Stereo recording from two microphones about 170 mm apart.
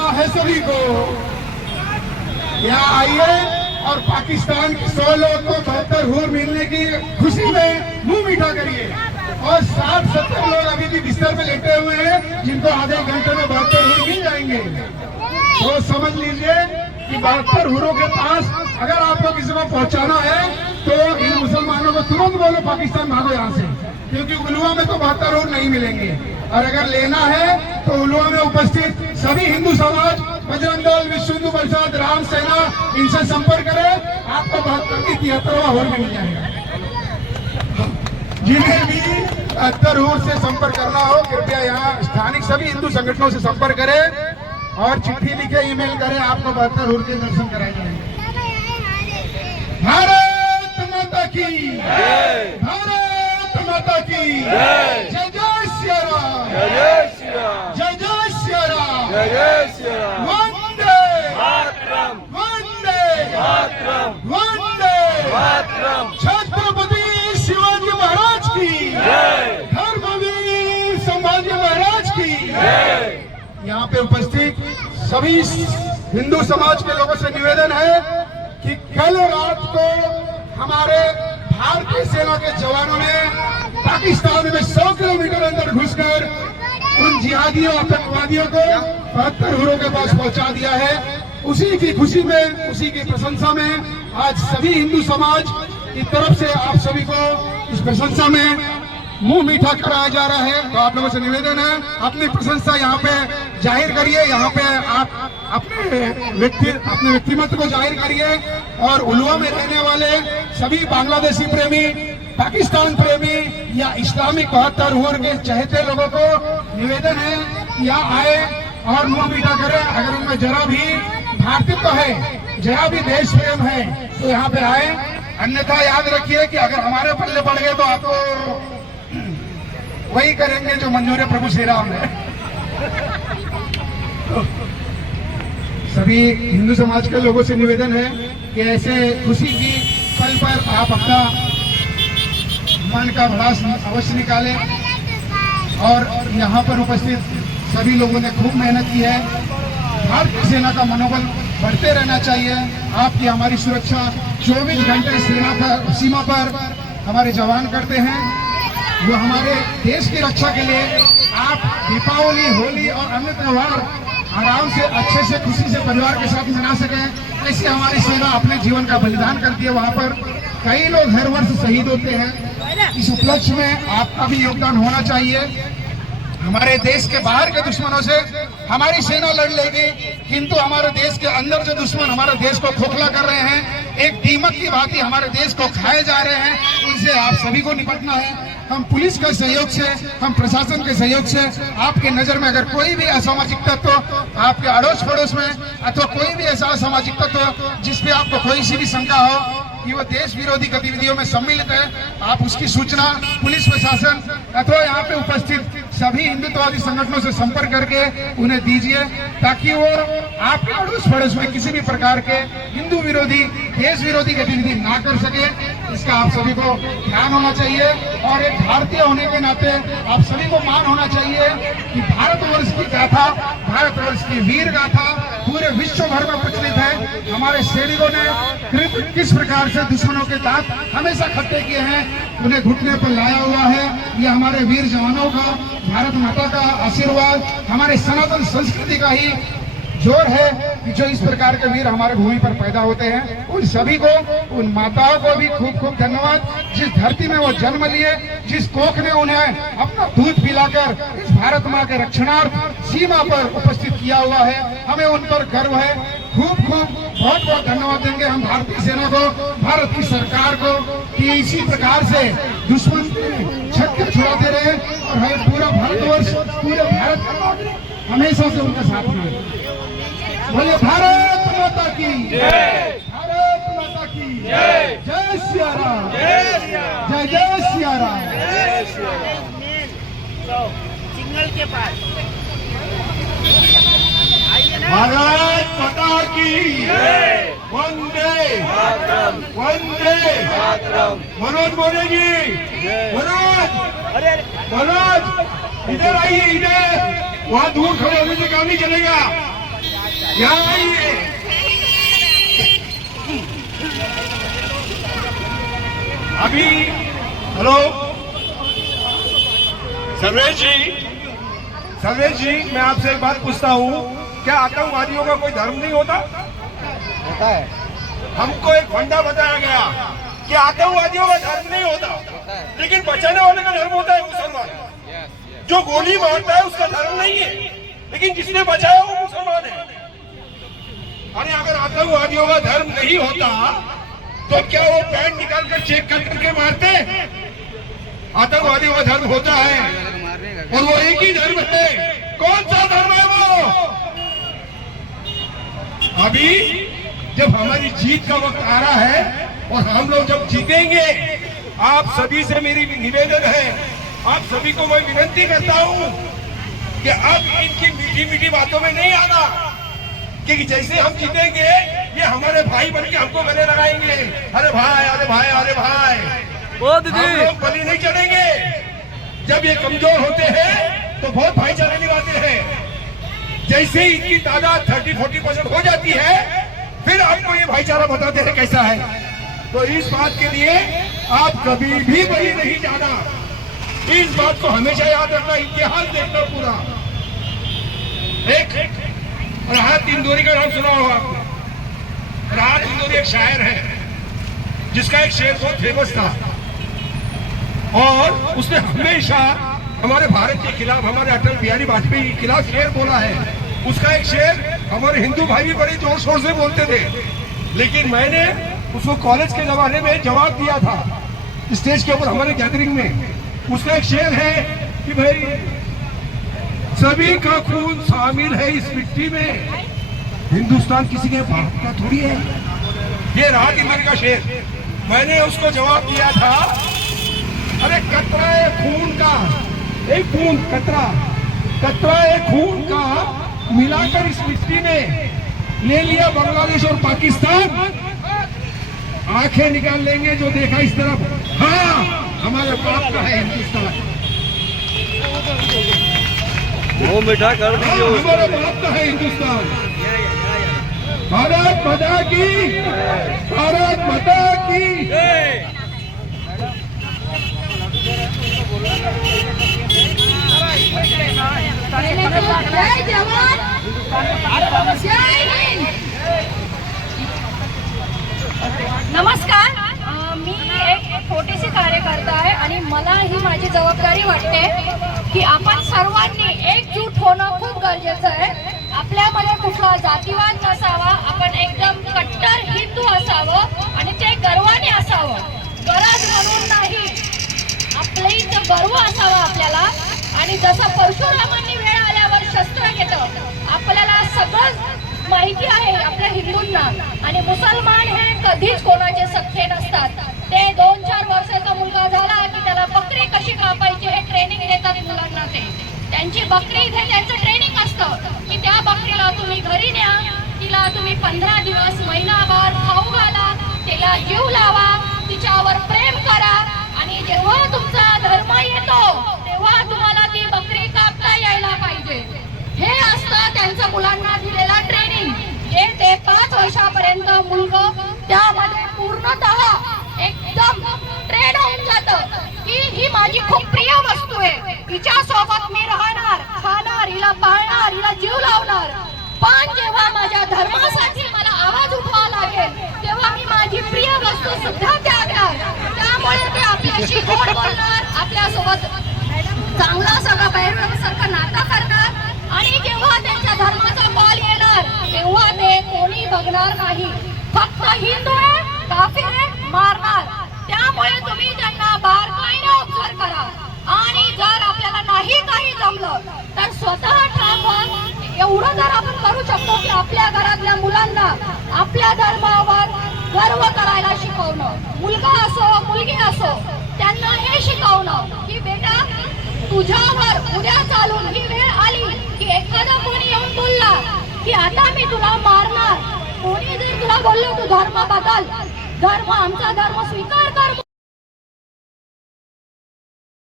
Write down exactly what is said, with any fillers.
है सभी को यहाँ आइए और पाकिस्तान के सौ लोग को बहत्तर हूर मिलने की खुशी में मुंह मीठा करिए। और साठ सत्तर लोग अभी भी बिस्तर में लेटे हुए हैं जिनको आधे घंटे में बहत्तर हूर मिल जाएंगे। तो समझ लीजिए कि बहत्तर हुरों के पास अगर आपको किसी को पहुंचाना है तो इन मुसलमानों को तुरंत बोलो पाकिस्तान भागो यहाँ से, क्योंकि उलुआ में तो बहत्तर हुर नहीं मिलेंगे। और अगर लेना है तो उलुआ में उपस्थित सभी हिंदू समाज, बजरंग दल, विश्व हिंदू परिषद, राम सेना, इनसे संपर्क करें, आपको बहत्तर की तिहत्तरवा हुर मिल जाएगा। जिन्हें भी बहत्तर हुर से संपर्क करना हो कृपया यहाँ स्थानिक सभी हिंदू संगठनों से संपर्क करें और चिट्ठी लिखे, ईमेल करें, आपको बहत्तर हुर के दर्शन कराए जाएंगे। भारत माता की जय, भारत माता की जय, जय जय श्री राम, जय जय श्री राम, जय जय श्री राम, जय जय श्री राम, वंदे मातरम, वंदे मातरम, वंदे मातरम, छत्रपति शिवाजी महाराज की जय, धर्मवीर संभाजी महाराज की जय। यहाँ पे उपस्थित सभी हिंदू समाज के लोगों से निवेदन है कि कल रात को हमारे भारतीय सेना के जवानों ने पाकिस्तान में सौ किलोमीटर अंदर घुसकर उन जिहादियों आतंकवादियों को बहत्तर हुरों के पास पहुंचा दिया है। उसी की खुशी में, उसी की प्रशंसा में आज सभी हिंदू समाज की तरफ से आप सभी को इस प्रशंसा में मुंह मीठा कराया जा रहा है। तो आप लोगों से निवेदन है अपनी प्रशंसा यहाँ पे जाहिर करिए, यहाँ पे आप अपने व्यक्ति अपने व्यक्तिमत्व को जाहिर करिए। और उलुआ में रहने वाले सभी बांग्लादेशी प्रेमी, पाकिस्तान प्रेमी या इस्लामिक बहत्तर हुर के चहेते लोगों को निवेदन है कि यहाँ आए और मुंह मीठा करें। अगर उनमें जरा भी भारतीय तो है, जरा भी देश प्रेम है तो यहाँ पे आए, अन्यथा याद रखिए कि अगर हमारे पल्ले पड़ गए तो आपको वही करेंगे जो मंजूर है प्रभु श्री राम ने। सभी हिंदू समाज के लोगों से निवेदन है कि ऐसे खुशी की पल पर आप अपना मन का भड़ास अवश्य निकालें। और यहाँ पर उपस्थित सभी लोगों ने खूब मेहनत की है। भारतीय सेना का मनोबल बढ़ते रहना चाहिए। आपकी हमारी सुरक्षा चौबीस घंटे सेना पर, सीमा पर हमारे जवान करते हैं। वो हमारे देश की रक्षा के लिए आप दीपावली, होली और अन्य त्योहार आराम से, अच्छे से, खुशी से परिवार के साथ मना सकें। ऐसी हमारी सेना अपने जीवन का बलिदान करती है। वहाँ पर कई लोग हर वर्ष शहीद होते हैं। इस उपलक्ष्य में आपका भी योगदान होना चाहिए। हमारे देश के बाहर के दुश्मनों से हमारी सेना लड़ लेगी, किंतु हमारे देश के अंदर जो दुश्मन हमारे देश को खोखला कर रहे हैं, एक दीमक की भांति हमारे देश को खाए जा रहे हैं, उनसे आप सभी को निपटना है। हम पुलिस के सहयोग से, हम प्रशासन के सहयोग से, आपके नजर में अगर कोई भी असामाजिक तत्व तो आपके अड़ोस पड़ोस में अथवा कोई भी ऐसा असामाजिक तत्व तो जिसपे आपको कोई सी भी शंका हो कि वो देश विरोधी गतिविधियों में सम्मिलित है, आप उसकी सूचना पुलिस प्रशासन अथवा यहाँ पे उपस्थित सभी हिंदुत्ववादी संगठनों से संपर्क करके उन्हें दीजिए, ताकि वो आपके अड़ोस पड़ोस में किसी भी प्रकार के हिंदू विरोधी, देश विरोधी गतिविधि ना कर सके। इसका आप सभी को ध्यान होना चाहिए और एक भारतीय होने के नाते आप सभी को मान होना चाहिए कि भारतवर्ष की गाथा, भारतवर्ष की वीर गाथा पूरे विश्व भर में प्रचलित है। हमारे सैनिकों ने किस प्रकार से दुश्मनों के दांत हमेशा खट्टे किए हैं, उन्हें घुटने पर लाया हुआ है। ये हमारे वीर जवानों का, भारत माता का आशीर्वाद, हमारे सनातन संस्कृति का ही जोर है कि जो इस प्रकार के वीर हमारे भूमि पर पैदा होते हैं। उन सभी को, उन माताओं को भी खूब खूब धन्यवाद, जिस धरती में वो जन्म लिए, जिस कोख ने उन्हें अपना दूध पिलाकर इस भारत माँ के रक्षणार्थ सीमा पर उपस्थित किया हुआ है। हमें उन पर गर्व है। खूब खूब बहुत बहुत धन्यवाद देंगे हम भारतीय सेना को, भारत की सरकार को, कि इसी प्रकार से दुश्मन छक्के छुड़ाते रहे और हमें पूरा भारतवर्ष, पूरे भारत हमेशा से उनका साथ में। बोले भारत माता की जय, भारत माता की जय, जय सिया राम, जय जय सिया राम। सिग्नल के पास भारत माता की जय, वंदे मातरम, वंदे मातरम। मनोज बोलेगी, मनोज, अरे मनोज इधर आइए, इधर, वहाँ दूर खड़े होने से काम नहीं चलेगा, यहाँ आइए। अभी हेलो सर्वेश जी, सर्वेश जी, मैं आपसे एक बात पूछता हूँ, क्या आतंकवादियों का कोई धर्म नहीं होता? होता है। हमको एक फंडा बताया गया कि आतंकवादियों का धर्म नहीं होता, लेकिन बचाने वाले का धर्म होता है मुसलमान। जो गोली मारता है उसका धर्म नहीं है, लेकिन जिसने बचाया वो मुसलमान है। अरे अगर आतंकवादियों का धर्म नहीं होता तो क्या वो पैंट निकाल कर चेक कर करके मारते? आतंकवादियों का धर्म होता है और वो एक ही धर्म है। कौन सा धर्म है वो? अभी जब हमारी जीत का वक्त आ रहा है और हम लोग जब जीतेंगे, आप सभी से मेरी निवेदन है, आप सभी को मैं विनती करता हूं कि अब इनकी मीठी मीठी बातों में नहीं आना, क्योंकि जैसे हम जीतेंगे ये हमारे भाई बनके हमको गले लगाएंगे। अरे भाई, अरे भाई, अरे भाई, हम लोग बलि नहीं चढ़ेंगे। जब ये कमजोर होते हैं तो बहुत भाईचारा निभाते हैं। जैसे ही इनकी तादाद थर्टी फोर्टी परसेंट हो जाती है, फिर आपको ये भाईचारा बताते हैं कैसा है। तो इस बात के लिए आप कभी भी बलि नहीं जाना, इस बात को हमेशा याद रखना, इतिहास देखना पूरा। एक राहत इंदौरी का नाम सुना होगा आपको। राहत इंदौरी एक शायर है जिसका एक शेर बहुत फेमस था और उसने हमेशा हमारे भारत के खिलाफ, हमारे अटल बिहारी वाजपेयी के खिलाफ शेर बोला है। उसका एक शेर हमारे हिंदू भाई भी बड़े जोर शोर से बोलते थे, लेकिन मैंने उसको कॉलेज के जमाने में जवाब दिया था स्टेज के ऊपर हमारे गैदरिंग में। उसका एक शेर है कि भाई सभी का खून शामिल है इस मिट्टी में, हिंदुस्तान किसी के बाप का थोड़ी है। ये राहत इंदौरी का शेर। मैंने उसको जवाब दिया था, अरे कतरा है खून का, एक बूंद कतरा, कतरा है खून का मिलाकर इस मिट्टी में ले लिया बांग्लादेश और पाकिस्तान, आंखें निकाल लेंगे जो देखा इस तरफ, हाँ हमारे बाप का है हिंदुस्तान। वो मीठा कर दीजिए, हमारे बाप का है हिंदुस्तान। भारत माता की, भारत माता की। जय जवान, जय हिंद। नमस्कार, मी एक छोटीशी कार्यकर्ता आहे आणि मला ही माझी जबाबदारी वाटते की आपण सर्वांनी एकजूट होणं खूप गरजेचं आहे। आपल्यामध्ये कुठला जातीवाद नसावा, आपण एकदम कट्टर हिंदू असावं आणि ते गर्वाने असावं, गरज म्हणून नाही, आपले इथं गर्व असावा आपल्याला। आणि जसं परशुरामांनी वेळ आल्यावर शस्त्र घेतलं, आपल्याला सगळं माहिती आहे आपल्या हिंदूंना, आणि मुसलमान हे कधीच कोणाचे सख्खे नसतात। ते दोन चार वर्षाचा मुलगा झाला की त्याला बकरी कशी कापायची हे ट्रेनिंग देतात मुलांना। ते त्यांची बकरी इथे त्यांचं ट्रेनिंग असतं की त्या बकरीला तुम्ही घरी न्या, तिला तुम्ही पंधरा दिवस महिनाभर खाऊ घाला, तिला जीव लावा, तिच्यावर प्रेम करा, आणि जेव्हा तुमचा धर्म येतो तेव्हा तुम्हाला ती बकरी कापता यायला पाहिजे। हे असतं त्यांचं मुलांना दिलेला ट्रेनिंग, जे ते पाच वर्षापर्यंत मुलगा त्यामध्ये पूर्णतः एकदम ट्रेन होऊन जातं की ही माझी खूप प्रिय वस्तू आहे, हिच्यासोबत मी राहणार, खाणार, हिला पाळणार, हिला जीव लावणार। पण जेव्हा माझ्या धर्मासाठी मला आवाज उठवावा लागेल तेव्हा मी माझी प्रिय वस्तू सुद्धा त्यागणार। त्यामुळे ते आपल्याशी गोड बोलणार, आपल्यासोबत चांगला सगळं बैरसारखं नातं करणार, आणि जेव्हा त्यांच्या धर्माचा कॉल येणार तेव्हा ते कोणी बघणार नाही, फक्त हिंदू आहे काफिर आहे मारणार। त्यामुळे तुम्ही त्यांना बारकाईने ऑब्झर्व करा, आणि जर आपल्याला नाही काही जमलं तर स्वतः ठाम व्हा। एवढं जर आपण करू शकतो की आपल्या घरातल्या मुलांना आपल्या धर्मावर गर्व करायला शिकवणं, मुलगा असो मुलगी असो, त्यांना हे शिकवणं की बेटा तुझ्यावर उद्या चालून ही वेळ आली की एखादा कोणी येऊन बोलला की आता मी तुला मारणार, कोणी जर तुला बोललं तू धर्म बदल, धर्म आमचा धर्म स्वीकार कर,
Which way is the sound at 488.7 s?
40° right (ahead or behind).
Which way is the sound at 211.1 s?
10° left (ahead or behind).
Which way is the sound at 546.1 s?
15° left (ahead or behind).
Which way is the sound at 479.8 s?
35° right (ahead or behind).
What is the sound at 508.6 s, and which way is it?
Vehicle, 35° right (ahead or behind).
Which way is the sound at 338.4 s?
35° right (ahead or behind).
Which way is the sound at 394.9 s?
45° right (ahead or behind).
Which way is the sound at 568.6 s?
30° right (ahead or behind).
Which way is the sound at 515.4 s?
25° right (ahead or behind).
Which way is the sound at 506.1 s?
35° right (ahead or behind).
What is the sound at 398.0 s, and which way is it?
Speech, 45° right (ahead or behind).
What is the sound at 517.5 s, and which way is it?
Vehicle, 30° right (ahead or behind).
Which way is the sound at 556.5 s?
25° right (ahead or behind).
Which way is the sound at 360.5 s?
40° right (ahead or behind).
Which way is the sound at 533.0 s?
25° right (ahead or behind).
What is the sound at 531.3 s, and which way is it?
Speech, 40° right (ahead or behind).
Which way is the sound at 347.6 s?
50° right (ahead or behind).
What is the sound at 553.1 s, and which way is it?
Vehicle, 35° right (ahead or behind).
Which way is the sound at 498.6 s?
45° right (ahead or behind).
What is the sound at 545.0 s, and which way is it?
Vehicle, 15° left (ahead or behind).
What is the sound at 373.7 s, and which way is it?
A man's voice, 45° right (ahead or behind).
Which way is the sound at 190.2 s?
35° left (ahead or behind).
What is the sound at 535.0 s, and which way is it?
Speech, 5° left (ahead or behind).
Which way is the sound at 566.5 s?
25° right (ahead or behind).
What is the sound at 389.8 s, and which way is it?
A man's voice, 40° right (ahead or behind).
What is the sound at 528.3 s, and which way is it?
Speech, 35° right (ahead or behind).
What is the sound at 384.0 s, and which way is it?
A man's voice, 35° right (ahead or behind).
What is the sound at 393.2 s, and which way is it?
A man's voice, 40° right (ahead or behind).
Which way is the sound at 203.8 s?
15° left (ahead or behind).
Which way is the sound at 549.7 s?
15° left (ahead or behind).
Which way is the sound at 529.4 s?
40° right (ahead or behind).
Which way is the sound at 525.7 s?
40° right (ahead or behind).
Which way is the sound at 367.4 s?
50° right (ahead or behind).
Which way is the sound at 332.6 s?
45° right (ahead or behind).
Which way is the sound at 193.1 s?
20° left (ahead or behind).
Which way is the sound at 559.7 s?
Centre (ahead or behind).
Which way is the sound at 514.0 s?
30° right (ahead or behind).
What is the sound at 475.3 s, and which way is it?
A woman's voice, 15° right (ahead or behind).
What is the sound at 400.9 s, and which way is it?
Speech, 45° right (ahead or behind).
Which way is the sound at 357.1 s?
50° right (ahead or behind).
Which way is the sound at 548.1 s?
15° left (ahead or behind).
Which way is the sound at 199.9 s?
30° left (ahead or behind).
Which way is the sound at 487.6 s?
45° left (ahead or behind).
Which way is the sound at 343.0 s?
45° right (ahead or behind).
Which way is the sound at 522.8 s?
25° right (ahead or behind).